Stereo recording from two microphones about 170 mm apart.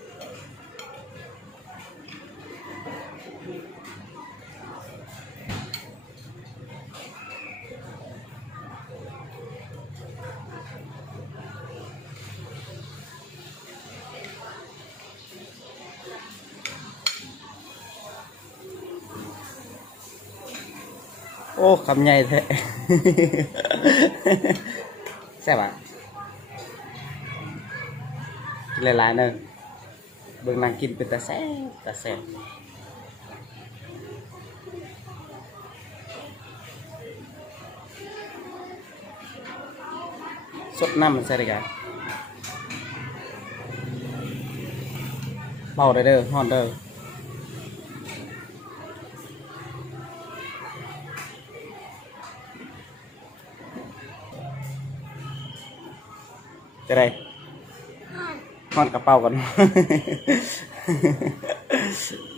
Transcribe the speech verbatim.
โอ้คำใหญ่แท้แซ่บอ่ะหลายๆเนอะเบิ่งนางกินเป็นตาแซ่บตาแซ่บสดน้ำมันใส่ได้กันเบาได้เด้อฮ้อนเด้อจะได้ฮ้อนกระเป๋ากัน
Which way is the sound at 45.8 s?
25° left (ahead or behind).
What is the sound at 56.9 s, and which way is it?
A man's voice, 15° left (ahead or behind).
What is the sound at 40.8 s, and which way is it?
Speech, 25° left (ahead or behind).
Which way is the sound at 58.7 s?
10° left (ahead or behind).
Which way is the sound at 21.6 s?
35° left (ahead or behind).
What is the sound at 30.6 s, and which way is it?
Speech, 35° left (ahead or behind).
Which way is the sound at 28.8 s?
30° left (ahead or behind).